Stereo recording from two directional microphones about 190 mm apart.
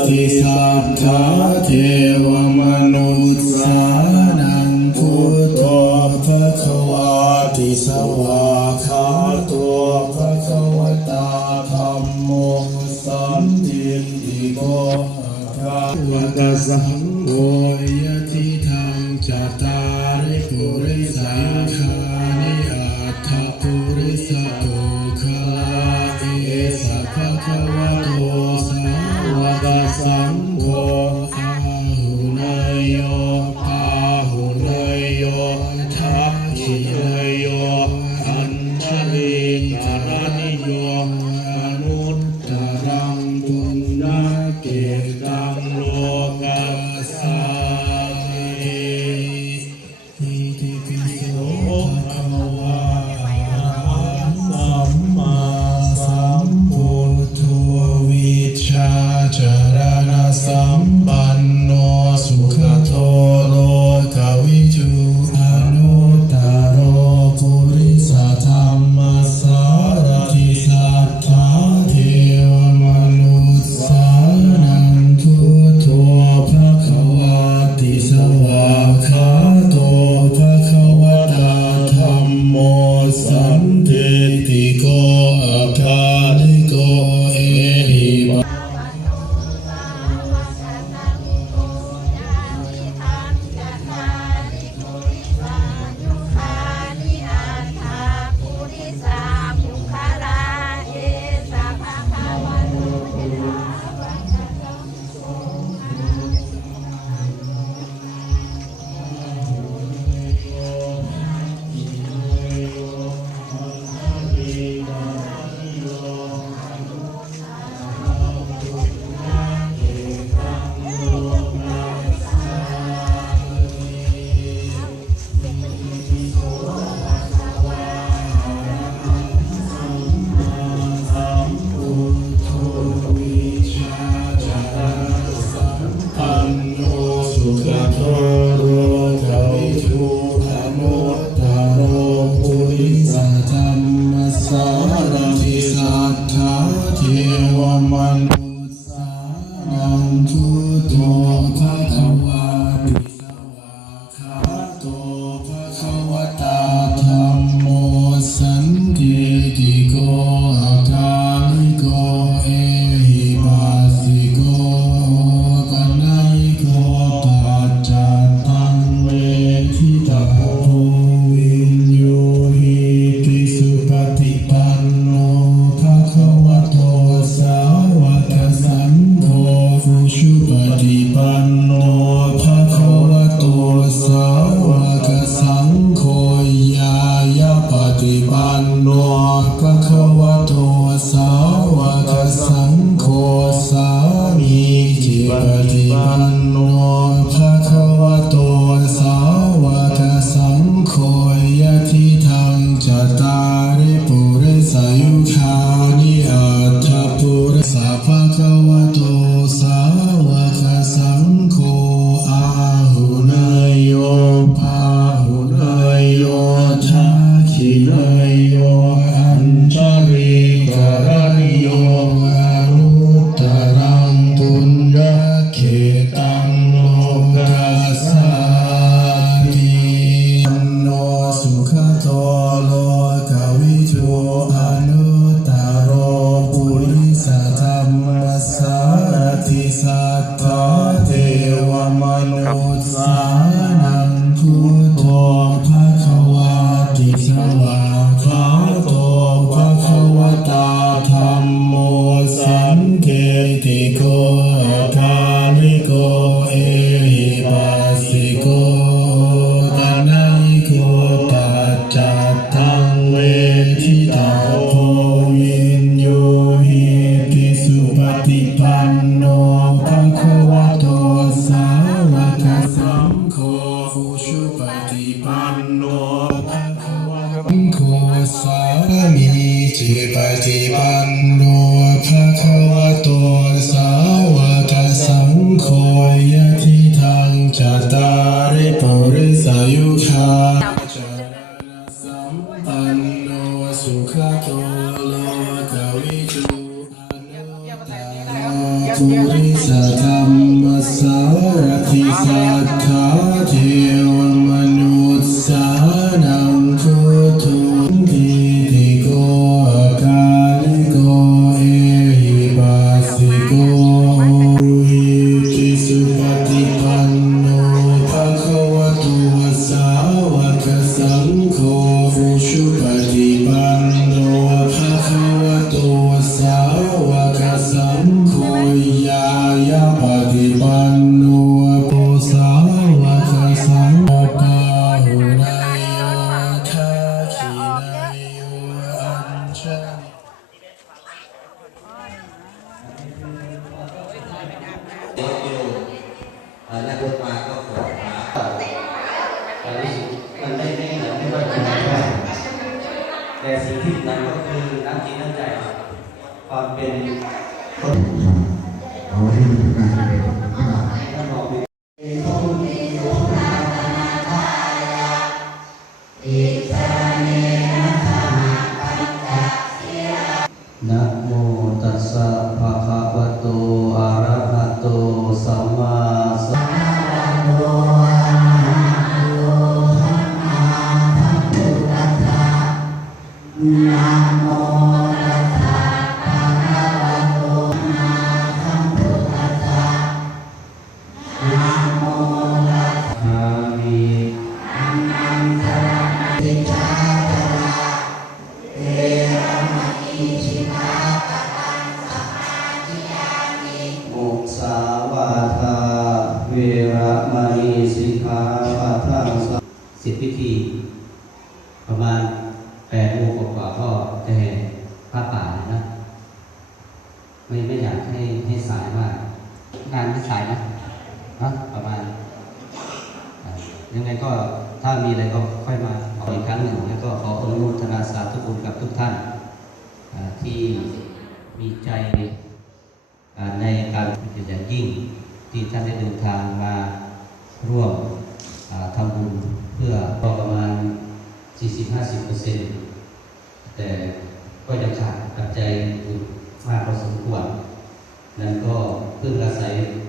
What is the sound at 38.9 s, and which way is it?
Chant, 50° left (ahead or behind).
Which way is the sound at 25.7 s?
55° left (ahead or behind).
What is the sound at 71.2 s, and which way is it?
Mantra, 40° left (ahead or behind).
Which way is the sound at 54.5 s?
30° left (ahead or behind).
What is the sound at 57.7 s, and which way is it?
Mantra, 10° left (ahead or behind).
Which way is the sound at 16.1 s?
55° left (ahead or behind).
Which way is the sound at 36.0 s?
50° left (ahead or behind).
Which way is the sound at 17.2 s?
55° left (ahead or behind).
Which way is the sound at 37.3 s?
50° left (ahead or behind).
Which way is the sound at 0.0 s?
40° left (ahead or behind).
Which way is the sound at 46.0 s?
55° left (ahead or behind).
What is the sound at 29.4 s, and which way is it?
Music, 55° left (ahead or behind).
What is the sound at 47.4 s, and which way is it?
Mantra, 50° left (ahead or behind).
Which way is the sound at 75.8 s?
55° left (ahead or behind).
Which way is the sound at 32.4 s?
50° left (ahead or behind).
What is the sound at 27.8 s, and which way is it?
Mantra, 55° left (ahead or behind).